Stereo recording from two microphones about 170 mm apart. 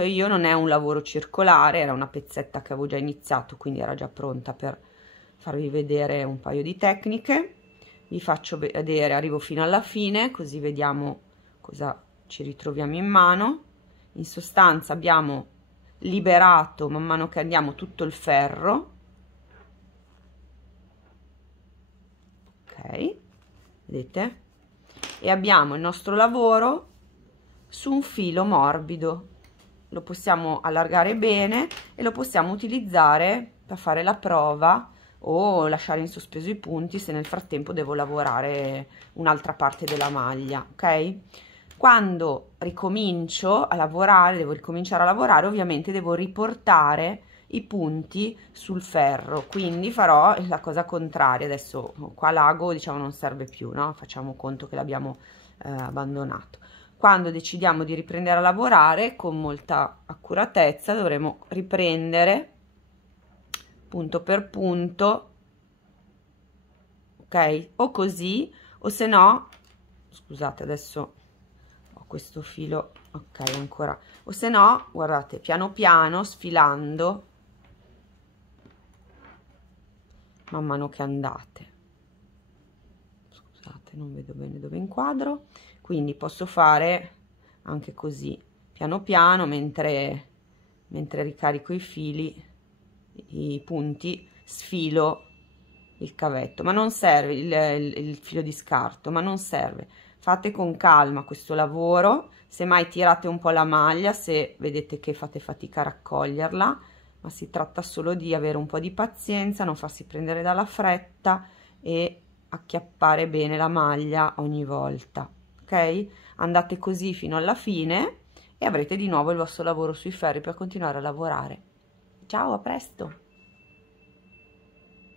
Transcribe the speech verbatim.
io non è un lavoro circolare, era una pezzetta che avevo già iniziato, quindi era già pronta per farvi vedere un paio di tecniche. Vi faccio vedere, arrivo fino alla fine così vediamo cosa ci ritroviamo in mano. In sostanza abbiamo liberato man mano che andiamo tutto il ferro, ok, vedete, e abbiamo il nostro lavoro su un filo morbido. Lo possiamo allargare bene e lo possiamo utilizzare per fare la prova o lasciare in sospeso i punti se nel frattempo devo lavorare un'altra parte della maglia, ok? Quando ricomincio a lavorare, devo ricominciare a lavorare, ovviamente devo riportare i punti sul ferro, quindi farò la cosa contraria. Adesso qua l'ago, diciamo, non serve più, no? Facciamo conto che l'abbiamo eh, abbandonato. Quando decidiamo di riprendere a lavorare, con molta accuratezza dovremo riprendere punto per punto, ok? O così, o se no, scusate, adesso ho questo filo, ok, ancora, o se no, guardate, piano piano, sfilando, man mano che andate. Scusate, non vedo bene dove inquadro, quindi posso fare anche così, piano piano, mentre, mentre ricarico i fili, i punti, sfilo il cavetto, ma non serve il, il, il filo di scarto, ma non serve. Fate con calma questo lavoro, semmai tirate un po' la maglia se vedete che fate fatica a raccoglierla, ma si tratta solo di avere un po' di pazienza, non farsi prendere dalla fretta e acchiappare bene la maglia ogni volta, ok? Andate così fino alla fine e avrete di nuovo il vostro lavoro sui ferri per continuare a lavorare. Ciao, a presto!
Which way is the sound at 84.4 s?
30° left (ahead or behind).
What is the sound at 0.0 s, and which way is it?
Speech, 35° left (ahead or behind).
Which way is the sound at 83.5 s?
30° left (ahead or behind).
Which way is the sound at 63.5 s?
35° left (ahead or behind).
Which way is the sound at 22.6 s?
30° left (ahead or behind).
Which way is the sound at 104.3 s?
30° left (ahead or behind).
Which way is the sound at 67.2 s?
30° left (ahead or behind).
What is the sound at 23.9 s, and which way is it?
A woman's voice, 30° left (ahead or behind).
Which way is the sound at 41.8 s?
30° left (ahead or behind).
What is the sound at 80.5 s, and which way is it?
Speech, 35° left (ahead or behind).